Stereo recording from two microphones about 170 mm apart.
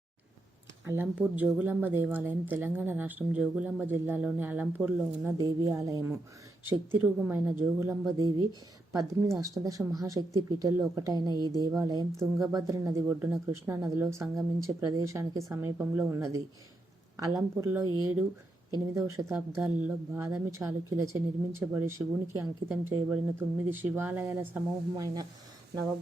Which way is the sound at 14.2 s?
Centre (ahead or behind).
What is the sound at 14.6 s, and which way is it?
Speech, 15° right (ahead or behind).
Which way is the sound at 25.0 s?
20° right (ahead or behind).